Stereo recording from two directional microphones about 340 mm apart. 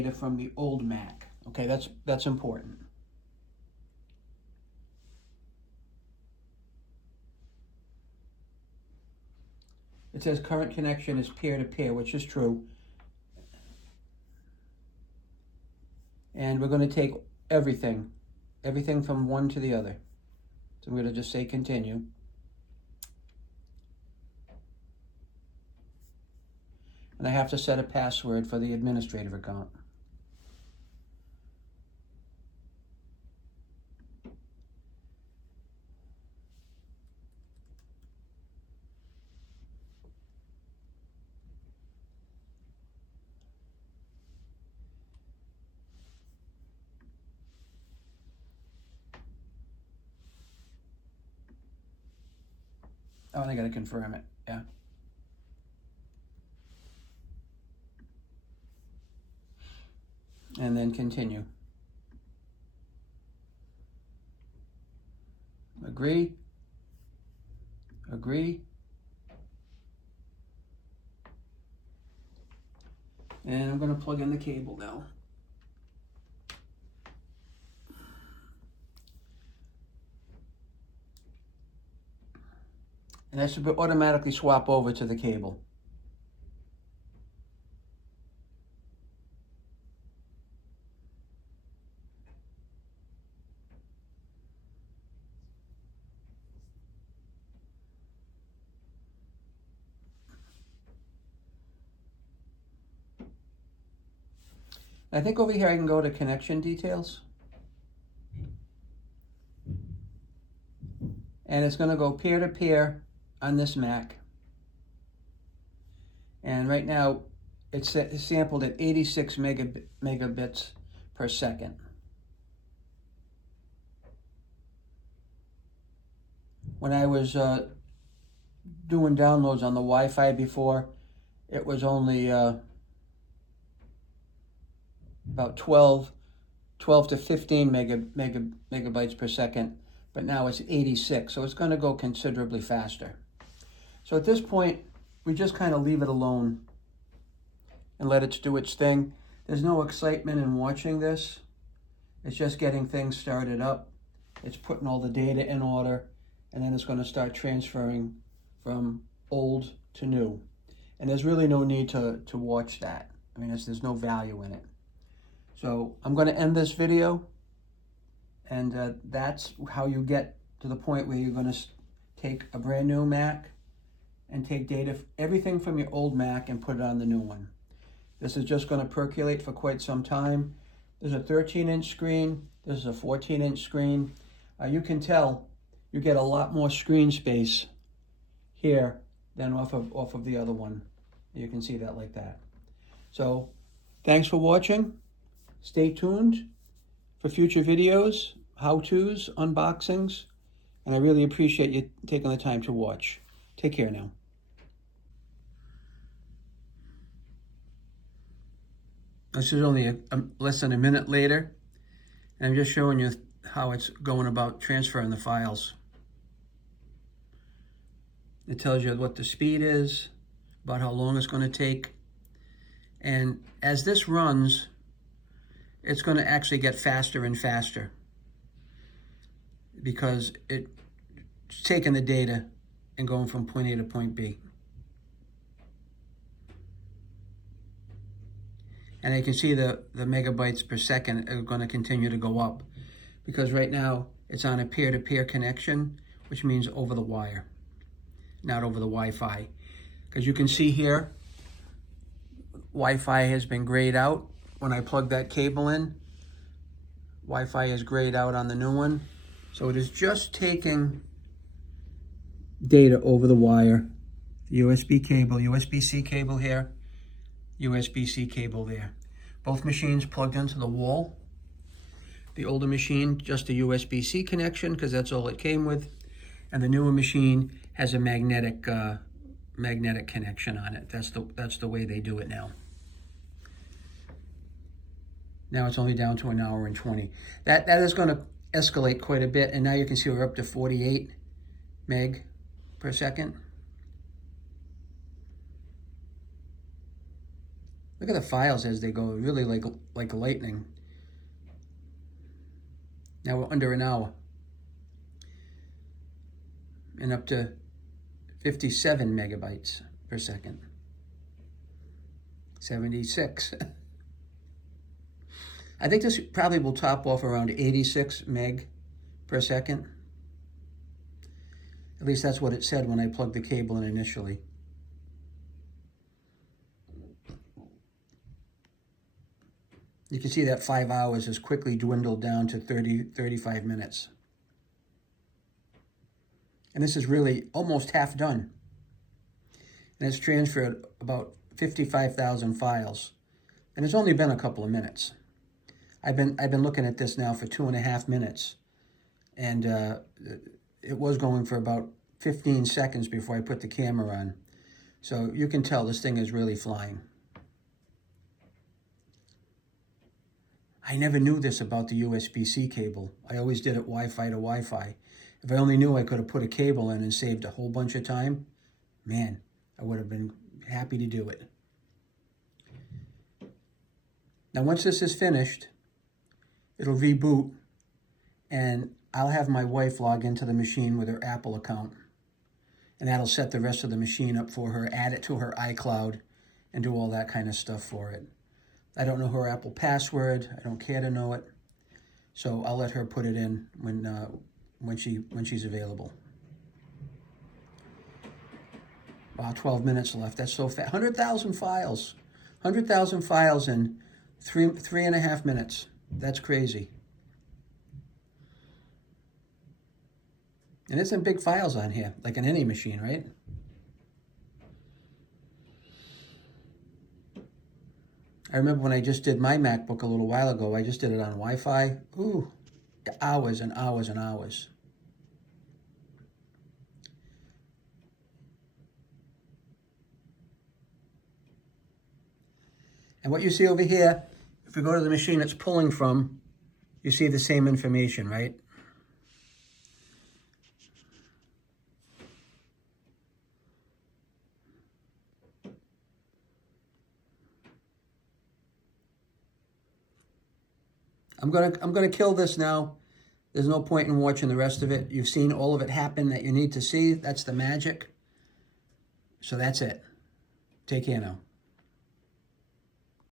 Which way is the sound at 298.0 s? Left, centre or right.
Centre.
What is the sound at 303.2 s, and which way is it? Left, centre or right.
Speech, centre.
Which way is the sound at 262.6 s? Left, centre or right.
Centre.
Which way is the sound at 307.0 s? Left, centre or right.
Centre.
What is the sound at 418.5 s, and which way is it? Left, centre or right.
Speech, centre.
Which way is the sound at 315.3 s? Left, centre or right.
Centre.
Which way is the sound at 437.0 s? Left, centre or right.
Centre.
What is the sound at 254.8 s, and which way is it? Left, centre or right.
Speech, centre.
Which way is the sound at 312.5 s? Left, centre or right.
Centre.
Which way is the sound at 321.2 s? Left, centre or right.
Centre.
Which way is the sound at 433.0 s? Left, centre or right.
Centre.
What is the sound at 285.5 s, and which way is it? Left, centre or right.
Speech, centre.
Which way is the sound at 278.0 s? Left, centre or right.
Centre.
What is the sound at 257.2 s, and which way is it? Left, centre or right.
Speech, centre.